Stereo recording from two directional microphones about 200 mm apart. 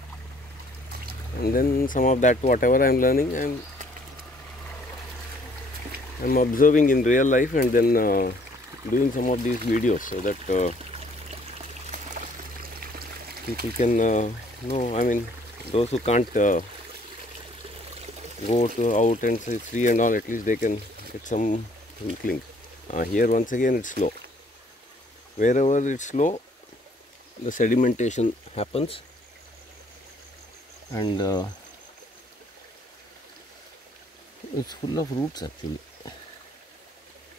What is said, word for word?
and then some of that whatever I am learning, I am I am observing in real life, and then uh, doing some of these videos so that uh, people can uh, know. I mean, those who can't uh, go to out and say see and all, at least they can get some inkling. Uh, here once again it's slow. Wherever it's slow, the sedimentation happens, and uh, it's full of roots actually.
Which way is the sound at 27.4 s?
40° left (ahead or behind).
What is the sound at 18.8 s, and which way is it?
Speech, 40° left (ahead or behind).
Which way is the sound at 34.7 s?
20° left (ahead or behind).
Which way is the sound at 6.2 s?
45° left (ahead or behind).